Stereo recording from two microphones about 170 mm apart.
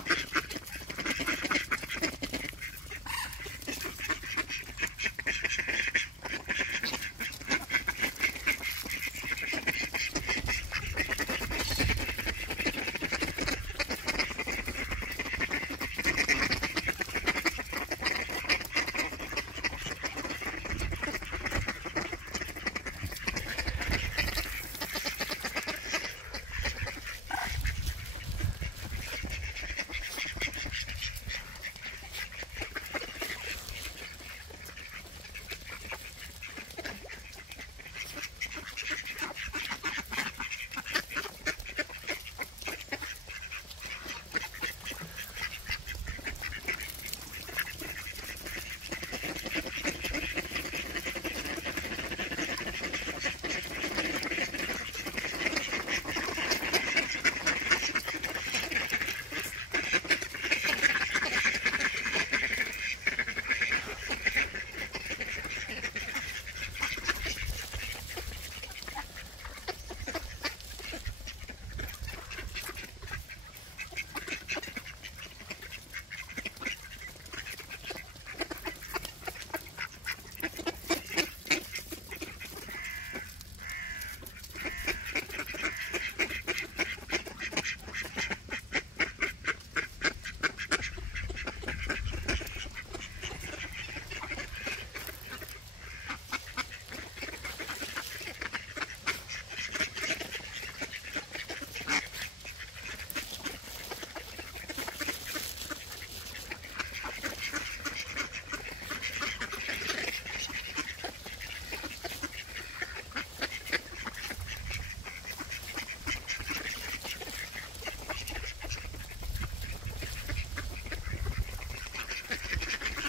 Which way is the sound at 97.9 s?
Centre (ahead or behind).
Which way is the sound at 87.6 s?
Centre (ahead or behind).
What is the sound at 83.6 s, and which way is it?
Crow, 60° left (ahead or behind).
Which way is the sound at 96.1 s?
Centre (ahead or behind).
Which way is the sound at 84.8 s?
20° right (ahead or behind).